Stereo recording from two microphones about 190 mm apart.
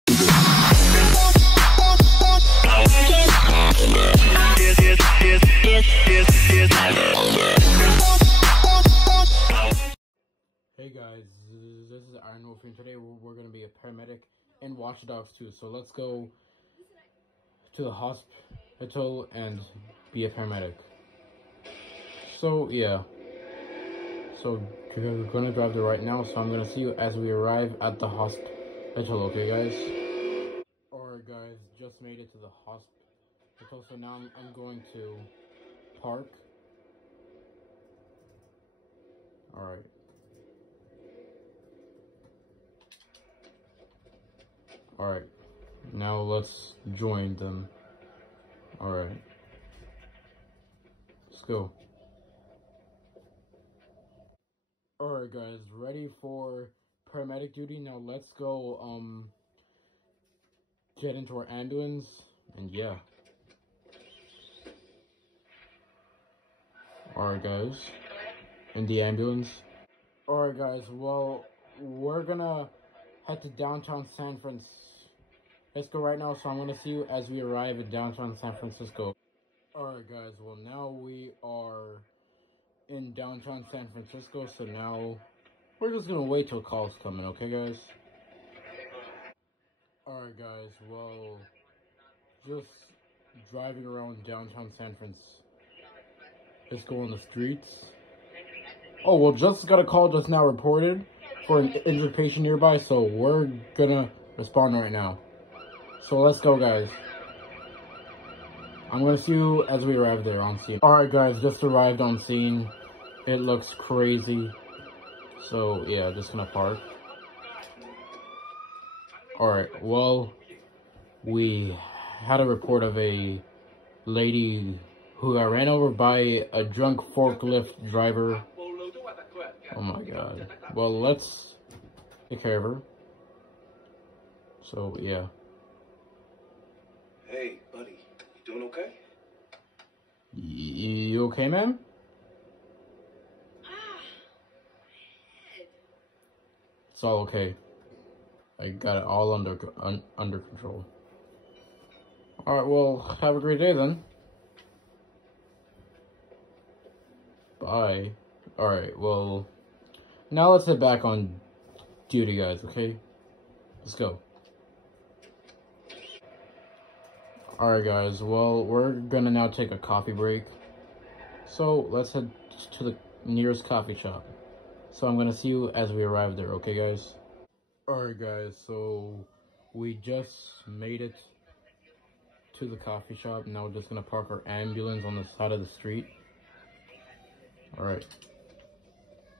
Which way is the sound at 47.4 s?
25° left (ahead or behind).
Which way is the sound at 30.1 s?
25° left (ahead or behind).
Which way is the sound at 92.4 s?
30° left (ahead or behind).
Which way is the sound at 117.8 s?
25° right (ahead or behind).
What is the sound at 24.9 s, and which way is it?
A man's voice, 25° left (ahead or behind).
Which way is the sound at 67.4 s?
25° left (ahead or behind).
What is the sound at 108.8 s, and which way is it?
Speech, 30° left (ahead or behind).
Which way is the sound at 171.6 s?
25° left (ahead or behind).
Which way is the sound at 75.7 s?
25° left (ahead or behind).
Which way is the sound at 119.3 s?
25° left (ahead or behind).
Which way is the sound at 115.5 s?
25° left (ahead or behind).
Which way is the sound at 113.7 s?
30° left (ahead or behind).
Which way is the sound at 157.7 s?
25° left (ahead or behind).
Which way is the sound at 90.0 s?
30° left (ahead or behind).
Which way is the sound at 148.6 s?
25° left (ahead or behind).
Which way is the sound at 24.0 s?
5° right (ahead or behind).